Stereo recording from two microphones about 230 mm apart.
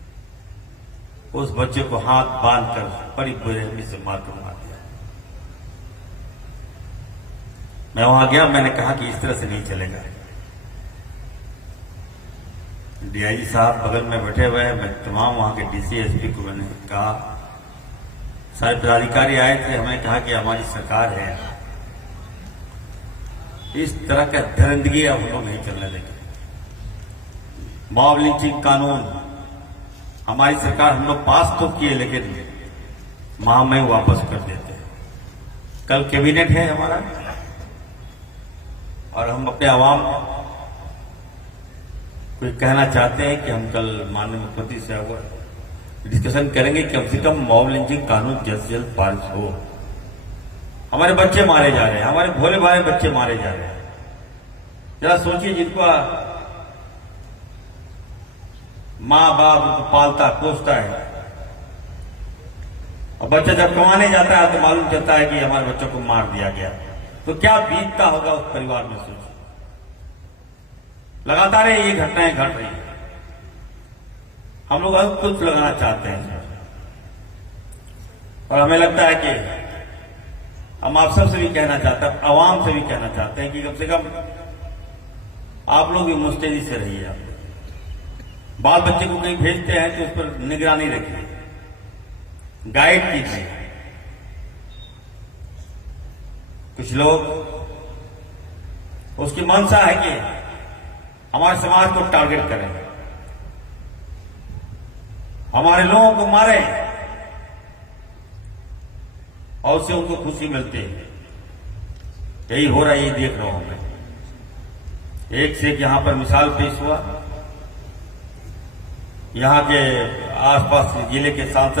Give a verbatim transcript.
उस बच्चे को हाथ बांधकर बड़ी बेरहमी से मारकर मार दिया। मैं वहां गया, मैंने कहा कि इस तरह से नहीं चलेगा। डीआईजी साहब बगल में बैठे हुए हैं, मैं तमाम वहां के डीसी एसपी को मैंने कहा, सारे पदाधिकारी आए थे, हमें कहा कि हमारी सरकार है, इस तरह का दरिंदगी अब हम लोग नहीं चलने देंगे। मॉब लिंचिंग कानून हमारी सरकार हम लोग पास तो किए, लेकिन महामहिम वापस कर देते हैं। कल कैबिनेट है हमारा और हम अपने आवाम कोई कहना चाहते हैं कि हम कल माननीय मुख्यमंत्री से डिस्कशन करेंगे कि कम से कम मॉब लिंचिंग कानून जल्द से जल्द पारित हो। हमारे बच्चे मारे जा रहे हैं, हमारे भोले भाले बच्चे मारे जा रहे हैं। जरा सोचिए, जिनको माँ बाप उनको पालता पोसता है और बच्चा जब कमाने जाता है तो मालूम चलता है कि हमारे बच्चों को मार दिया गया, तो क्या बीतता होगा उस परिवार में। सोचिए, लगातार ये घटनाएं घट रही है। हम लोग अब कुछ लगाना चाहते हैं और हमें लगता है कि हम आप सबसे भी कहना चाहते हैं, आवाम से भी कहना चाहते हैं कि कम से कम आप लोग भी मुस्तैदी से रहिए। बाल बच्चे को कहीं भेजते हैं तो उस पर निगरानी रखिए, गाइड कीजिए। कुछ लोग उसकी मंशा है कि हमारे समाज को टारगेट करें, हमारे लोगों को मारे और उससे उनको खुशी मिलती है। यही हो रहा है, यही देख रहा हूं मैं। एक से एक यहां पर मिसाल पेश हुआ। यहां के आसपास जिले के सांसद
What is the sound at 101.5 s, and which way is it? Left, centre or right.
A man's voice, left.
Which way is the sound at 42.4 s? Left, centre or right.
Left.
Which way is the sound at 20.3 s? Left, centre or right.
Left.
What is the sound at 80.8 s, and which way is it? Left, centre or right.
A man's voice, left.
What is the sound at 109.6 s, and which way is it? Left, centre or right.
A man's voice, left.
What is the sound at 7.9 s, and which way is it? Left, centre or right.
A man's voice, left.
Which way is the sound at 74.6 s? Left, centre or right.
Left.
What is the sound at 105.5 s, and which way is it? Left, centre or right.
A man's voice, left.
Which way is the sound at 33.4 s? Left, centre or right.
Left.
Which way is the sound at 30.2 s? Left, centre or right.
Left.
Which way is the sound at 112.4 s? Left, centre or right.
Left.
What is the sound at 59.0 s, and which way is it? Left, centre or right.
A man's voice, left.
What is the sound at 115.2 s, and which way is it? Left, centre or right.
A man's voice, left.